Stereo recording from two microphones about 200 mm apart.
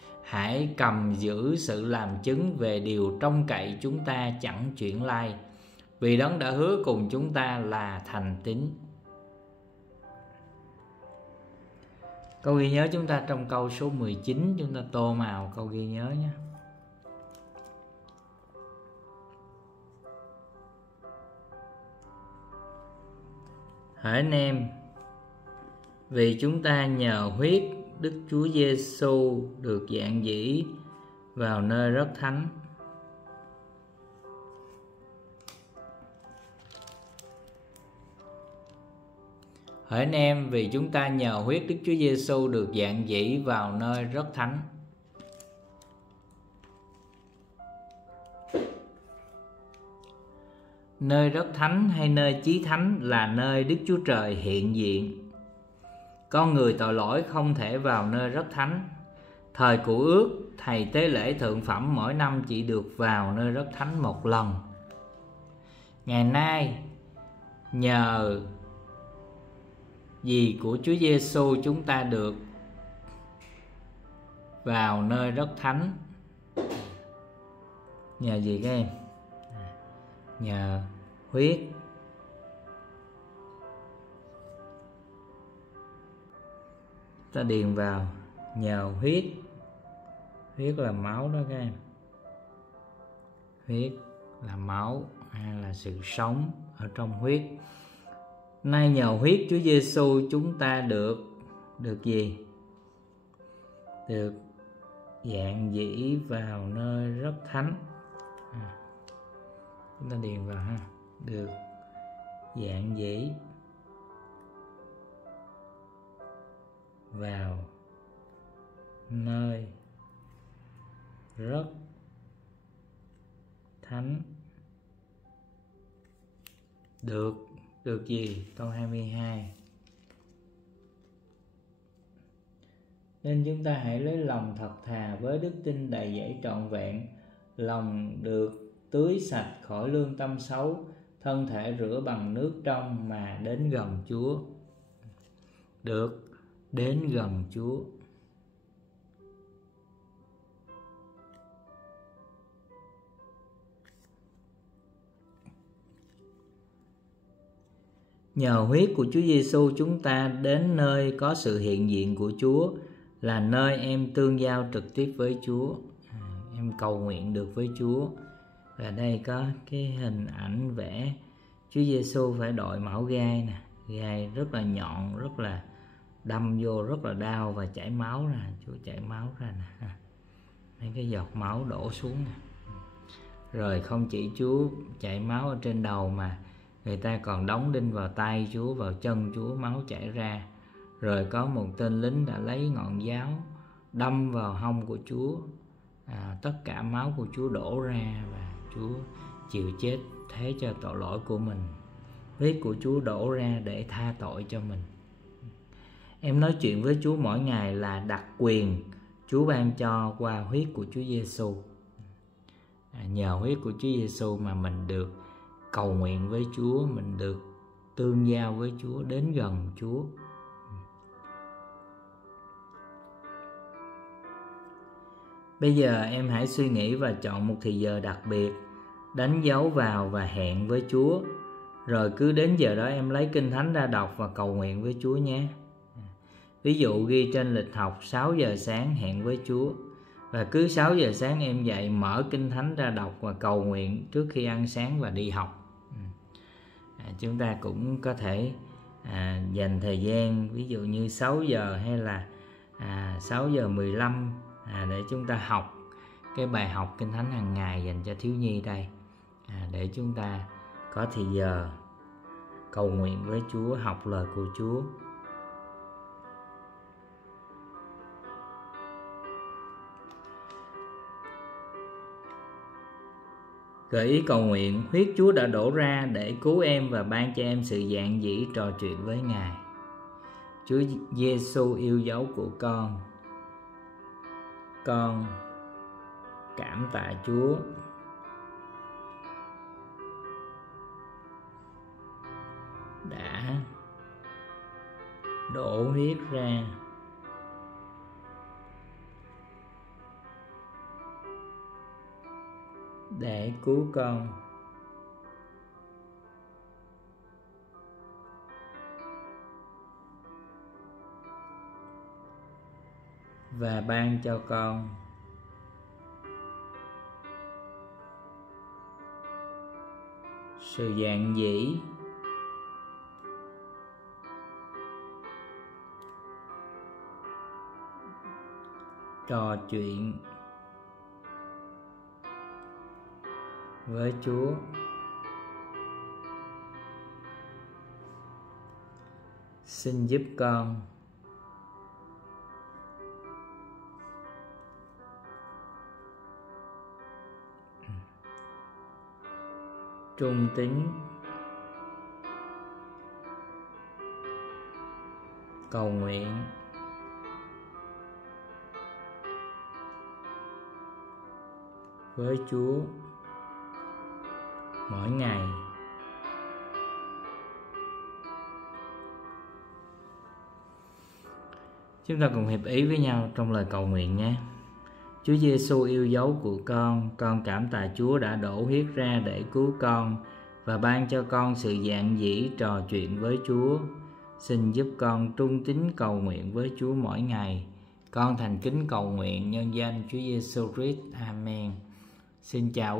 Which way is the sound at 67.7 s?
5° left (ahead or behind).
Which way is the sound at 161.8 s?
10° left (ahead or behind).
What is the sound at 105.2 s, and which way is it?
Mantra, 15° left (ahead or behind).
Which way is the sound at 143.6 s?
20° left (ahead or behind).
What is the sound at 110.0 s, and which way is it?
Speech, 10° left (ahead or behind).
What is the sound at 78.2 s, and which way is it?
Speech, 15° left (ahead or behind).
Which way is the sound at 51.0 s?
5° left (ahead or behind).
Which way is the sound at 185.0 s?
5° left (ahead or behind).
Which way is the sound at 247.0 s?
5° left (ahead or behind).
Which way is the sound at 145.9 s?
Centre (ahead or behind).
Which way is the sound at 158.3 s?
15° left (ahead or behind).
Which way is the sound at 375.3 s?
10° left (ahead or behind).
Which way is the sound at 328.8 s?
15° left (ahead or behind).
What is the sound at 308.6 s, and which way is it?
Music, 50° right (ahead or behind).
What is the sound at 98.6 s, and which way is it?
Mantra, 10° left (ahead or behind).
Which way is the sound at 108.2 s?
10° left (ahead or behind).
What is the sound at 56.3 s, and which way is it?
A man's voice, 10° left (ahead or behind).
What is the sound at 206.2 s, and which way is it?
Speech, 15° left (ahead or behind).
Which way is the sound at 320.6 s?
15° left (ahead or behind).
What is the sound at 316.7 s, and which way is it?
Music, 45° right (ahead or behind).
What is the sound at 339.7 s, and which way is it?
Speech, 15° left (ahead or behind).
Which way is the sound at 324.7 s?
45° right (ahead or behind).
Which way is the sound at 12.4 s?
Centre (ahead or behind).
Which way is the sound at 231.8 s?
10° left (ahead or behind).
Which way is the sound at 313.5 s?
15° left (ahead or behind).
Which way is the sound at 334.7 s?
50° right (ahead or behind).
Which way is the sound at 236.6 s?
10° left (ahead or behind).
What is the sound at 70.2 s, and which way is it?
Speech, 5° left (ahead or behind).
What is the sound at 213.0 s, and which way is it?
Speech, 5° left (ahead or behind).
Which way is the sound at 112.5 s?
15° left (ahead or behind).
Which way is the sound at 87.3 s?
10° left (ahead or behind).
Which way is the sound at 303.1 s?
15° left (ahead or behind).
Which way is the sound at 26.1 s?
5° left (ahead or behind).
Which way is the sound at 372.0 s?
5° left (ahead or behind).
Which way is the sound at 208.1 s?
10° left (ahead or behind).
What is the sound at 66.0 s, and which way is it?
Speech, 5° left (ahead or behind).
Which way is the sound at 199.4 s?
5° left (ahead or behind).